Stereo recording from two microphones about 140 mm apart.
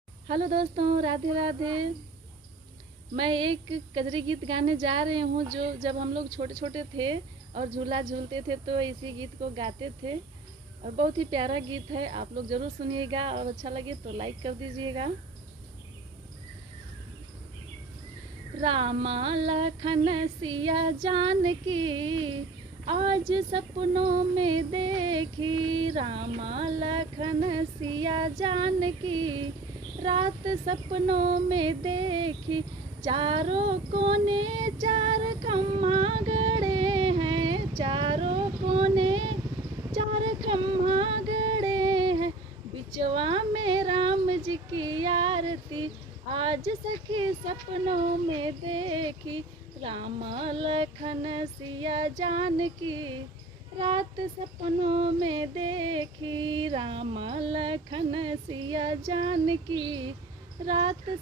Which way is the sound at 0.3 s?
45° right (ahead or behind).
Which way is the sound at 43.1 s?
40° right (ahead or behind).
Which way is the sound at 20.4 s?
35° right (ahead or behind).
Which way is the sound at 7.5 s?
45° right (ahead or behind).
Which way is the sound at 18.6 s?
40° right (ahead or behind).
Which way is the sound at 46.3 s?
40° right (ahead or behind).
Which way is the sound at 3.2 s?
35° right (ahead or behind).